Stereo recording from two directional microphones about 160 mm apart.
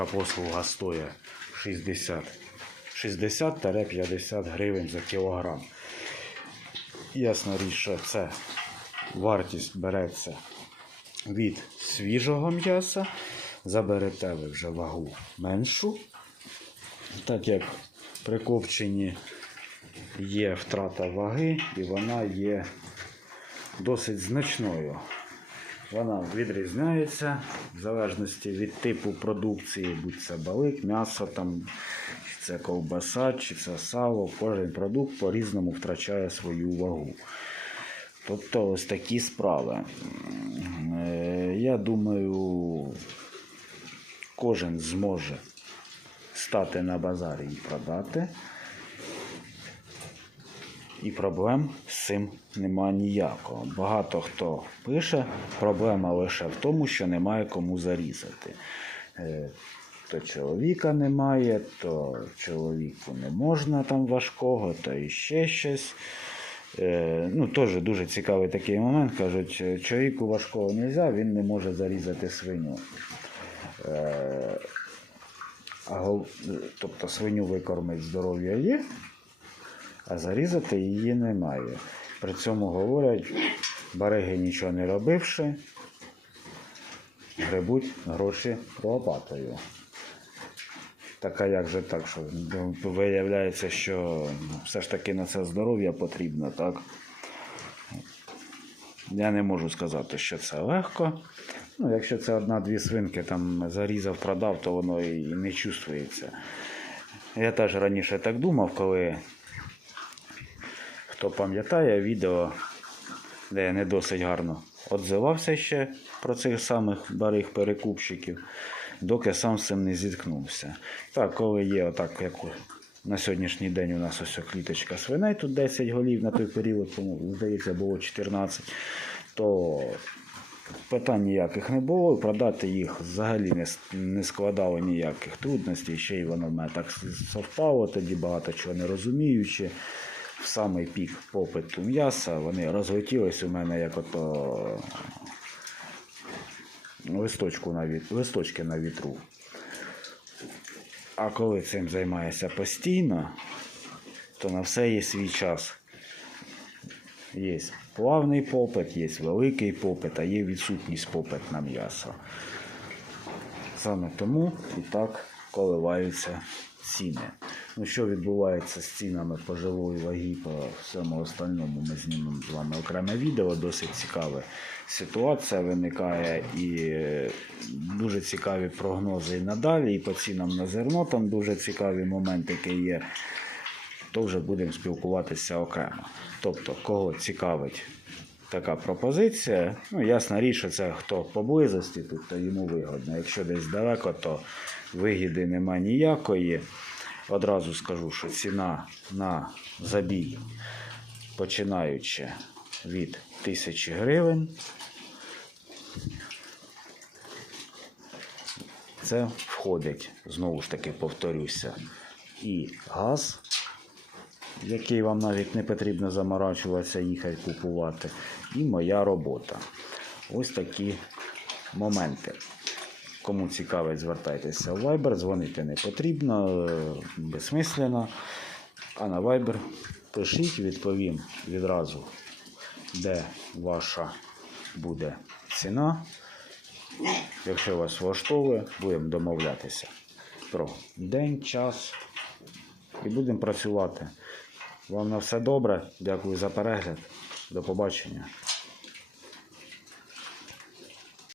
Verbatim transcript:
Послуга стоїть шістдесят - п'ятдесят гривень за кілограм. Ясна річ, що це вартість береться від свіжого м'яса. Заберете ви вже вагу меншу, так як при копченні є втрата ваги і вона є досить значною. Вона відрізняється в залежності від типу продукції, будь це балик, м'ясо, там, чи це ковбаса, чи це сало. Кожен продукт по-різному втрачає свою вагу. Тобто ось такі справи. Я думаю, кожен зможе стати на базарі і продати. І проблем з цим нема ніякого. Багато хто пише, проблема лише в тому, що немає кому зарізати. То чоловіка немає, то чоловіку не можна там важкого, то іще щось. Ну, теж дуже цікавий такий момент. Кажуть, чоловіку важкого не можна, він не може зарізати свиню. Тобто свиню викормить здоров'я є, а зарізати її немає. При цьому говорять, бариги нічого не робивши, гребуть гроші лопатою. Так, а як же так, що виявляється, що все ж таки на це здоров'я потрібно, так? Я не можу сказати, що це легко. Ну, якщо це одна-дві свинки там зарізав, продав, то воно і не чувствується. Я теж раніше так думав, коли, хто пам'ятає відео, де я не досить гарно отзивався ще про цих самих бариг-перекупщиків, доки сам з цим не зіткнувся. Так, коли є отак, як на сьогоднішній день у нас ось кліточка свиней, тут десять голів, на той період, тому, здається, було чотирнадцять, то питань ніяких не було, продати їх взагалі не, не складало ніяких трудностей, ще й воно в мене так совпало, тоді багато чого не розуміючи. В самий пік попиту м'яса вони розлетілись у мене як ото листочку на віт... листочки на вітру. А коли цим займаєшся постійно, то на все є свій час. Є плавний попит, є великий попит, а є відсутність попит на м'ясо. Саме тому і так коливаються ціни. Ну, що відбувається з цінами по живої ваги, по всьому остальному, ми знімемо з вами окреме відео, досить цікава ситуація виникає і дуже цікаві прогнози і надалі, і по цінам на зерно там дуже цікаві моменти, які є, то вже будемо спілкуватися окремо. Тобто, кого цікавить така пропозиція, ну, ясна річ, що це хто поблизості тут, то йому вигодно. Якщо десь далеко, то вигіди нема ніякої. Одразу скажу, що ціна на забій, починаючи від тисячі гривень, це входить, знову ж таки повторюся, і газ, який вам навіть не потрібно заморачуватися, їхати купувати, і моя робота. Ось такі моменти. Кому цікавить, звертайтеся в Viber, дзвонити не потрібно, безсмислено. А на Viber пишіть, відповім відразу, де ваша буде ціна. Якщо вас влаштовує, будемо домовлятися про день, час і будемо працювати. Вам на все добре, дякую за перегляд, до побачення.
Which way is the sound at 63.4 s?
25° left (ahead or behind).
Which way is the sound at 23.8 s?
15° left (ahead or behind).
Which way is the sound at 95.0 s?
5° right (ahead or behind).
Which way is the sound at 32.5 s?
Centre (ahead or behind).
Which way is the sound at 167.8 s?
15° left (ahead or behind).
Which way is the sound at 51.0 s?
5° left (ahead or behind).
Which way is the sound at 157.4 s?
15° left (ahead or behind).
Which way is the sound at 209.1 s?
10° left (ahead or behind).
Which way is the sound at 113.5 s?
Centre (ahead or behind).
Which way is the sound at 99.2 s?
5° right (ahead or behind).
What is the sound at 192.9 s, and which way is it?
Speech, 20° left (ahead or behind).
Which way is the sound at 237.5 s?
10° left (ahead or behind).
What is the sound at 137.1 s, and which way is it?
Speech, 15° left (ahead or behind).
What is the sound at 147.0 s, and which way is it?
Speech, 15° left (ahead or behind).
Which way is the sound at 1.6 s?
10° right (ahead or behind).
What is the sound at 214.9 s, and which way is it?
Speech, 15° left (ahead or behind).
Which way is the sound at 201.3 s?
5° left (ahead or behind).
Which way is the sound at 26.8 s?
Centre (ahead or behind).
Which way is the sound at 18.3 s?
25° left (ahead or behind).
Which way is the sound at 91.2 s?
20° left (ahead or behind).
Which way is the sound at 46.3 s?
5° left (ahead or behind).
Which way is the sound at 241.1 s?
35° left (ahead or behind).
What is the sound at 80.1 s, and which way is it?
Speech, 20° left (ahead or behind).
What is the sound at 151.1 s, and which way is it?
Speech, 10° left (ahead or behind).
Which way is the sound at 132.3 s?
10° left (ahead or behind).